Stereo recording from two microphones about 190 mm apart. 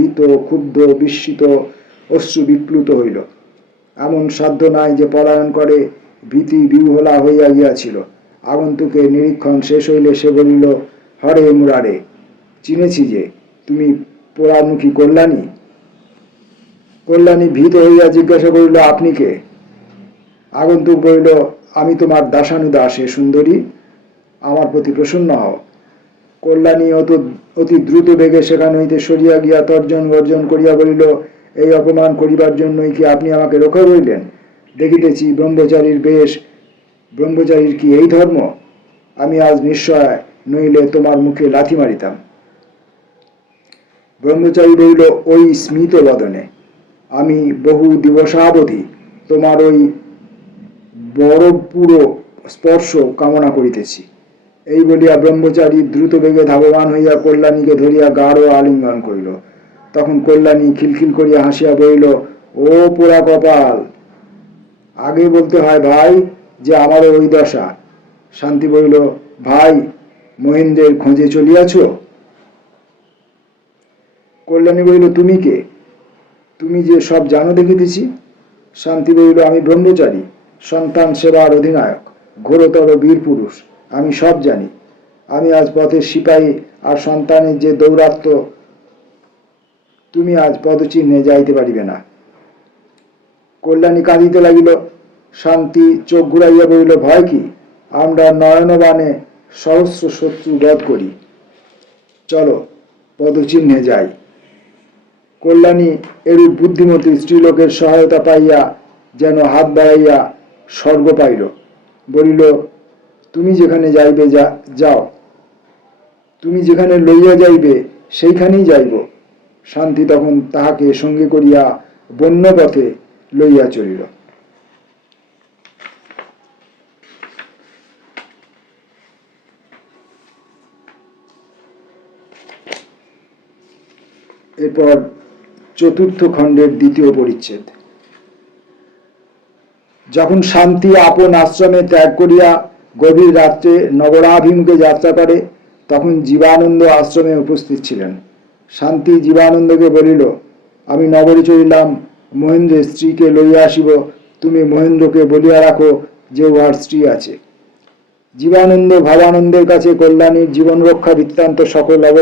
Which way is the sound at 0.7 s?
50° left (ahead or behind).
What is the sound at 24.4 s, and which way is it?
A man's voice, 50° left (ahead or behind).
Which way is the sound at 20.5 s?
50° left (ahead or behind).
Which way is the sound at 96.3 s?
70° left (ahead or behind).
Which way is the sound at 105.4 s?
50° left (ahead or behind).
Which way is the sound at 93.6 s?
50° left (ahead or behind).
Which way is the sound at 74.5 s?
50° left (ahead or behind).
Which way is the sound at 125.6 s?
50° left (ahead or behind).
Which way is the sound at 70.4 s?
50° left (ahead or behind).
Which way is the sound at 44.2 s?
50° left (ahead or behind).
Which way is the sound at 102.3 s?
45° left (ahead or behind).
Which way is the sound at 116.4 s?
50° left (ahead or behind).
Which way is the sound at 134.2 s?
50° left (ahead or behind).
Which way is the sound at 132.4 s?
45° left (ahead or behind).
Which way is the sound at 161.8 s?
65° left (ahead or behind).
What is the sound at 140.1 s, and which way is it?
A man's voice, 45° left (ahead or behind).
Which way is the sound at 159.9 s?
60° left (ahead or behind).